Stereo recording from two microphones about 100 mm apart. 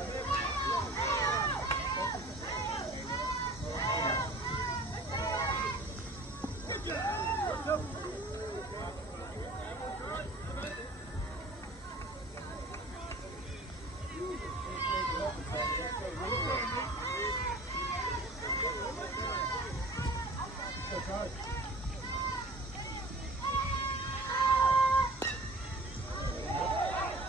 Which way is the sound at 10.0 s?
25° left (ahead or behind).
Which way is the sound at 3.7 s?
30° left (ahead or behind).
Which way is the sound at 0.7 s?
30° left (ahead or behind).